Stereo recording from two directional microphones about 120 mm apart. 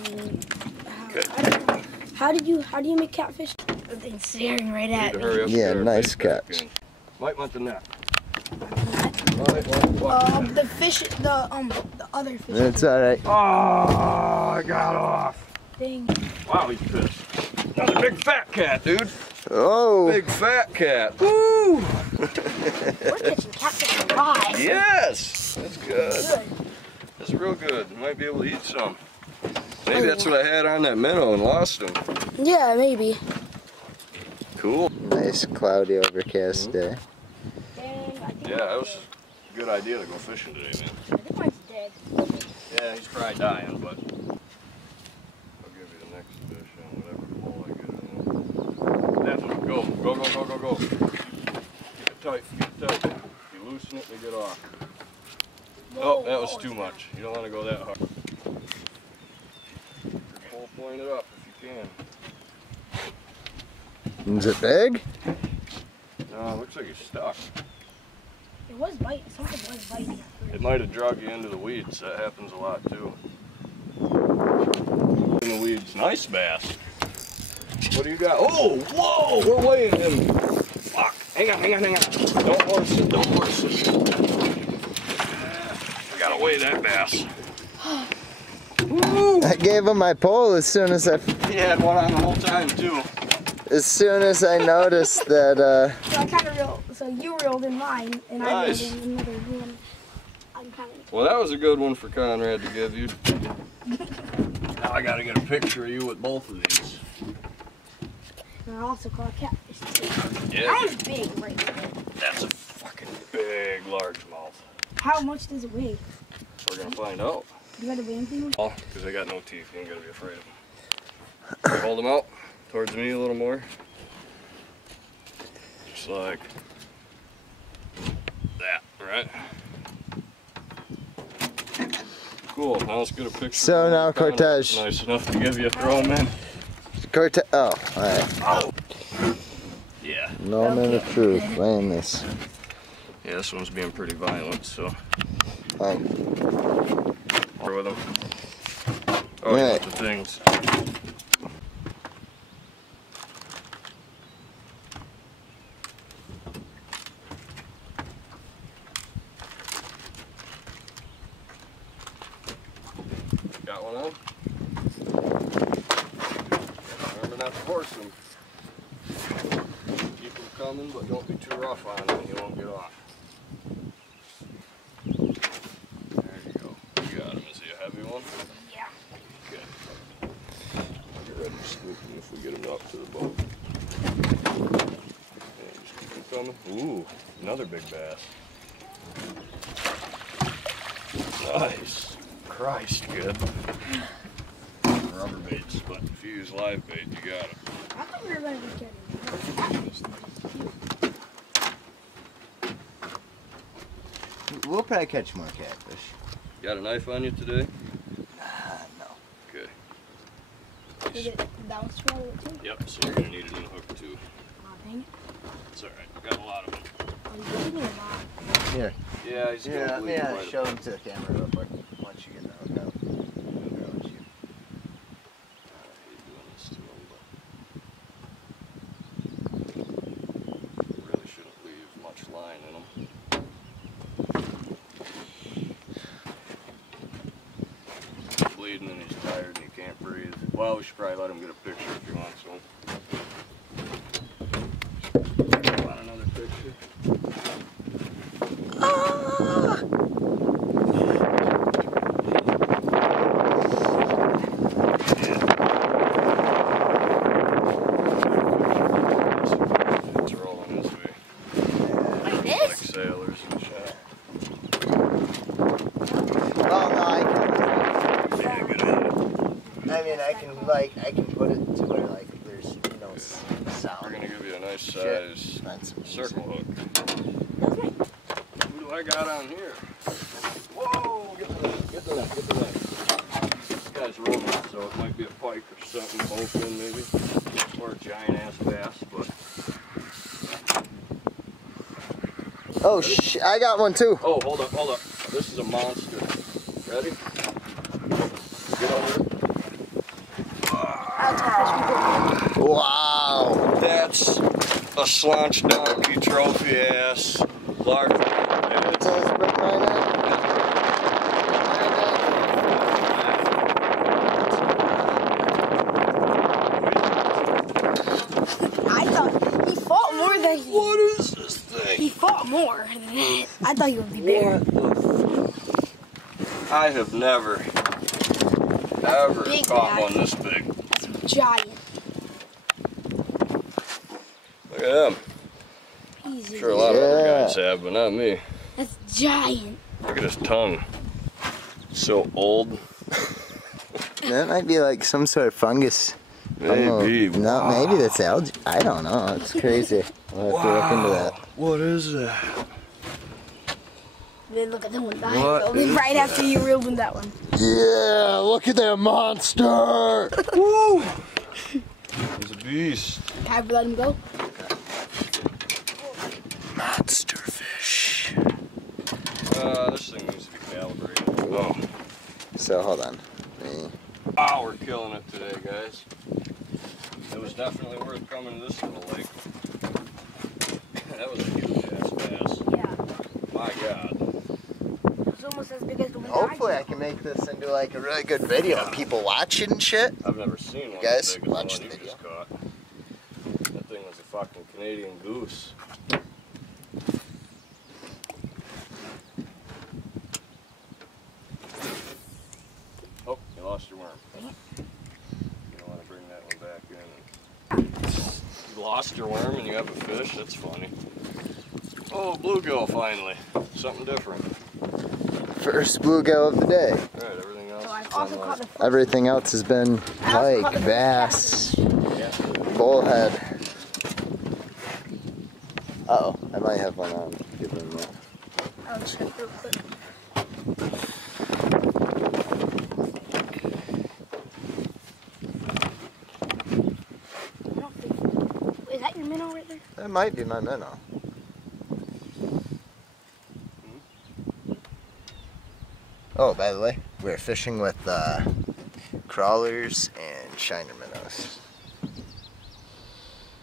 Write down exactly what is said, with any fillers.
Good. How do you how do you make catfish? The thing's staring right at me. Yeah, nice catch. Might want the net. Um, the fish, the um, the other fish. It's all right. Oh, I got off. Dang. Wow, he's pissed. That's a big fat cat, dude. Oh. Big fat cat. Woo! We're catching catfish alive. Yes, that's good. good. That's real good. You might be able to eat some. Maybe that's what I had on that minnow and lost him. Yeah, maybe. Cool. Nice cloudy overcast day. Yeah, that was a good idea to go fishing today, man. I think mine's dead. Yeah, he's probably dying, but I'll give you the next fish on whatever hole I get in there. Definitely. Go, go, go, go, go, go. Get it tight, get it tight. If you loosen it, they get off. Oh, that was too much. You don't want to go that hard. Pull point it up if you can. Is it big? No, it looks like it's stuck. It was biting. Something was biting. It might have dragged you into the weeds. That happens a lot too. In the weeds. Nice bass. What do you got? Oh, whoa! We're weighing him. Fuck. Hang on, hang on, hang on. Don't horse it. Don't horse it. I gotta weigh that bass. Woo! I gave him my pole as soon as I. He had one on the whole time too. As soon as I noticed that. Uh, so I kind of reeled. So you reeled in mine, and nice. I reeled in another one. I'm kind of. Well, that was a good one for Conrad to give you. Now I gotta get a picture of you with both of these. And I also caught a catfish too. Yeah. That is big, right there. That's a fucking big largemouth. How much does it weigh? We're gonna find out. You got a weigh anything? Oh, because they got no teeth. You ain't gotta be afraid of them. Hold them out towards me a little more. Just like that, right? Cool. Now let's get a picture. So now Cortez. Nice enough to give you a throw in. Cortez. Oh, alright. Oh. Yeah. Moment of truth. Laying this. Yeah, this one's being pretty violent, so. Um. With them. Oh, yeah, the things. Got one on? Remember not to horse them. Keep them coming, but don't be too rough on them, you won't get off. Yeah. Good. I'll get ready to scoop them if we get them up to the boat. Okay, just keep them coming. Ooh, another big bass. Nice. Christ, good. Rubber baits, but if you use live bait, you got it. I thought we were going to be getting catfish. We'll probably catch more catfish. Got a knife on you today? Uh, no. Okay. Did it bounce for a little too? Yep, so you're going to need a new hook too. Oh, dang it. It's alright, got a lot of them. Are you bleeding or not? Here. Yeah, he's going to bleed. Yeah, yeah, show them to the camera real quick once you get the hook out. Really shouldn't leave much line in them. He's bleeding and he's tired and he can't breathe. Well, we should probably let him get a picture if he wants one. Want another picture? Ah! Like, I can put it to where, like, there's, you know, sound. We're gonna give you a nice size circle hook. Who do I got on here? Whoa! Get the net, get the net, get the net. This guy's rolling, so it might be a pike or something, open maybe. Or a giant ass bass, but. Oh, sh I got one too. Oh, hold up, hold up. This is a monster. Ready? Get over it. Wow, that's a Slaunch Donkey trophy ass large. It's a spring minor. I thought he fought more than he. What is this thing? He fought more than that. I thought he would be bigger. I have never, ever big caught guy. One this big. Giant. Look at him. Easy. I'm sure a lot yeah. of other guys have, but not me. That's giant. Look at his tongue. So old. That might be like some sort of fungus. Maybe. No, wow. Maybe that's algae. I don't know. It's crazy. We'll have wow. to look into that. What is that? Then look at the one that right that? After you reeled in that one. Yeah, look at that monster! Woo! He's a beast. Can I let him go? Monster fish. Uh, this thing needs to be calibrated. Oh. So hold on. Me. Wow, we're killing it today, guys. It was definitely worth coming to this little lake. That was a huge ass bass. Yeah. My God. Almost as big as the one. Hopefully I can make this into like a really good video yeah. and people watch it and shit. I've never seen one. You guys as big watch as the, the video. Just caught. That thing was a fucking Canadian goose. Oh, you lost your worm. You don't want to bring that one back in. You lost your worm and you have a fish? That's funny. Oh, bluegill finally. Something different. First bluegill of the day. Right, everything else, so I've also caught the everything else has been pike, bass, yeah. bullhead. Uh oh, I might have one on. Give them that. I'll check real quick. I don't think. Is that your minnow right there? That might be my minnow. Oh, by the way, we're fishing with uh, crawlers and shiner minnows.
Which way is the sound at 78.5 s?
35° right (ahead or behind).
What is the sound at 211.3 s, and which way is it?
Speech, 20° right (ahead or behind).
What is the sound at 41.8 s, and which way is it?
Speech, 20° right (ahead or behind).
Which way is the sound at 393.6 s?
15° left (ahead or behind).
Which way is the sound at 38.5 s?
15° right (ahead or behind).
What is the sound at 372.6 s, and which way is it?
Speech, 10° left (ahead or behind).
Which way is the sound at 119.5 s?
Centre (ahead or behind).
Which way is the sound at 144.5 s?
5° left (ahead or behind).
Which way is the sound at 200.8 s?
25° right (ahead or behind).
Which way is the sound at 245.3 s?
25° right (ahead or behind).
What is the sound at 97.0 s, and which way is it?
Speech, 15° left (ahead or behind).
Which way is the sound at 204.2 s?
25° right (ahead or behind).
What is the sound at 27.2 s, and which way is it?
Speech, 5° right (ahead or behind).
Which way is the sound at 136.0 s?
25° left (ahead or behind).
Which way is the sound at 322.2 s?
45° left (ahead or behind).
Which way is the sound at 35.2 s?
5° left (ahead or behind).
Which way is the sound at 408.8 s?
25° right (ahead or behind).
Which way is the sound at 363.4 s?
45° left (ahead or behind).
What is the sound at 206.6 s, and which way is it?
Speech, 10° right (ahead or behind).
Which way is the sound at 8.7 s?
20° left (ahead or behind).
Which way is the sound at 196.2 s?
10° right (ahead or behind).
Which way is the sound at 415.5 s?
10° right (ahead or behind).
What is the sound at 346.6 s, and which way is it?
Speech, 25° right (ahead or behind).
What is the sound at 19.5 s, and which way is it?
Speech, 5° left (ahead or behind).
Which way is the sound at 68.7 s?
15° right (ahead or behind).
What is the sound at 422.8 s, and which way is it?
Speech, 10° left (ahead or behind).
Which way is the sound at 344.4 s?
20° left (ahead or behind).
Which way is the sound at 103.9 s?
15° right (ahead or behind).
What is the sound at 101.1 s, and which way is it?
Speech, 15° right (ahead or behind).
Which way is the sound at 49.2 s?
10° left (ahead or behind).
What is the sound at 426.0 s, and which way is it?
Speech, 5° left (ahead or behind).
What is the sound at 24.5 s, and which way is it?
Speech, 10° right (ahead or behind).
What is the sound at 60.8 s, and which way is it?
Speech, 5° right (ahead or behind).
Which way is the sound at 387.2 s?
10° right (ahead or behind).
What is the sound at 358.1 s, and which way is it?
Speech, 25° left (ahead or behind).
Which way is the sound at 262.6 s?
15° right (ahead or behind).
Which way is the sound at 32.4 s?
40° left (ahead or behind).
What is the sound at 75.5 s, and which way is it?
Speech, 35° right (ahead or behind).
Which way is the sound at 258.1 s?
40° right (ahead or behind).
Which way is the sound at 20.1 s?
15° right (ahead or behind).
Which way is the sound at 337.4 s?
5° right (ahead or behind).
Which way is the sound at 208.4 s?
25° right (ahead or behind).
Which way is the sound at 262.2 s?
15° right (ahead or behind).